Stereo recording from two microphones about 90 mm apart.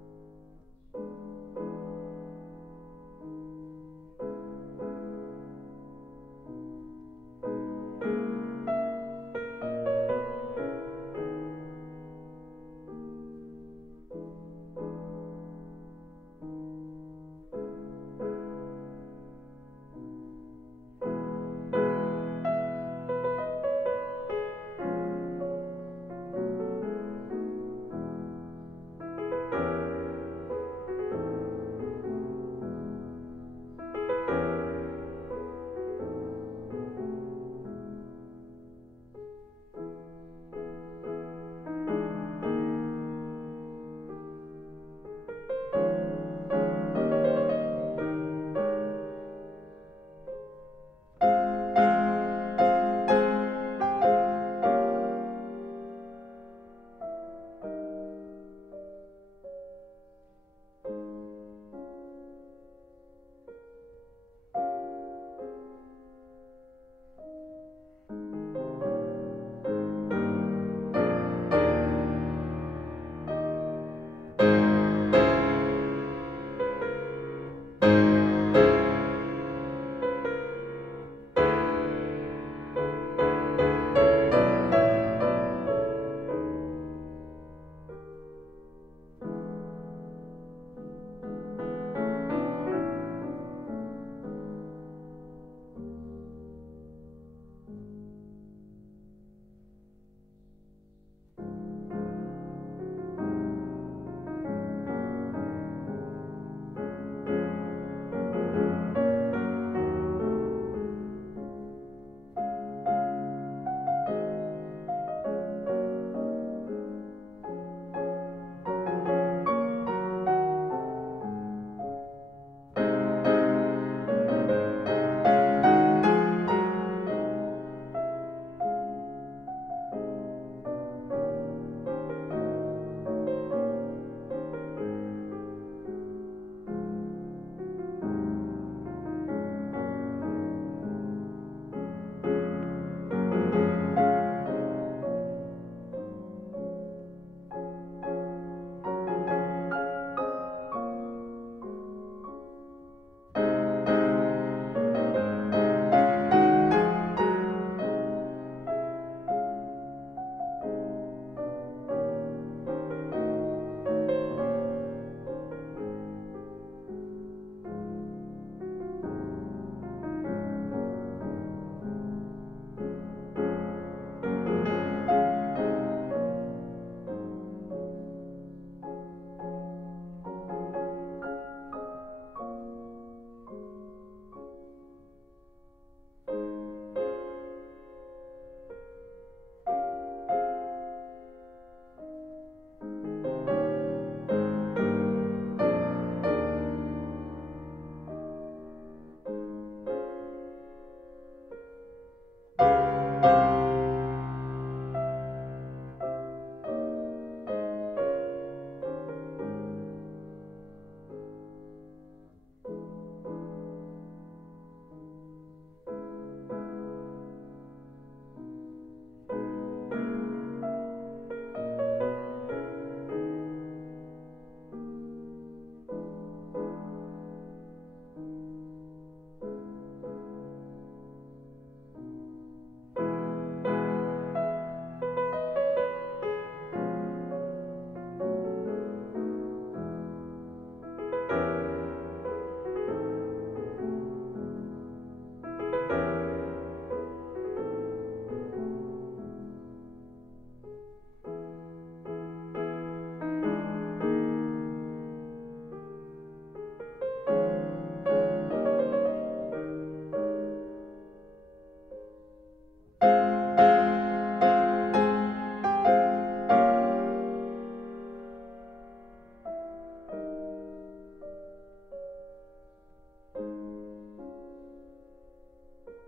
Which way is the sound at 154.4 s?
30° right (ahead or behind).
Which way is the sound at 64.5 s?
20° right (ahead or behind).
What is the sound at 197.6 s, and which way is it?
Music, 40° right (ahead or behind).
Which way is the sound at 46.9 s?
35° right (ahead or behind).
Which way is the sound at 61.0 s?
5° right (ahead or behind).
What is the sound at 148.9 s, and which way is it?
Music, 40° right (ahead or behind).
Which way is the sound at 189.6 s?
20° right (ahead or behind).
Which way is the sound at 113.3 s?
30° right (ahead or behind).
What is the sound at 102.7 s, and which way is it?
Music, 30° right (ahead or behind).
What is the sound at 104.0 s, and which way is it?
Music, 20° right (ahead or behind).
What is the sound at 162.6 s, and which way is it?
Music, 60° right (ahead or behind).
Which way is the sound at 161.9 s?
40° right (ahead or behind).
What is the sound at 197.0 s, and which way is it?
Music, 55° right (ahead or behind).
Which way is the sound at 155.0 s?
50° right (ahead or behind).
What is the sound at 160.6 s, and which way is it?
Music, 35° right (ahead or behind).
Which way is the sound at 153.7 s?
15° right (ahead or behind).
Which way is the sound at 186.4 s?
Centre (ahead or behind).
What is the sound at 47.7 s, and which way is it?
Music, 25° right (ahead or behind).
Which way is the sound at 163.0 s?
35° right (ahead or behind).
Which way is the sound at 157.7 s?
40° right (ahead or behind).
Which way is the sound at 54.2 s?
5° right (ahead or behind).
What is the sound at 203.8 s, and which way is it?
Music, 40° right (ahead or behind).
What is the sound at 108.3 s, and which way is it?
Music, 40° right (ahead or behind).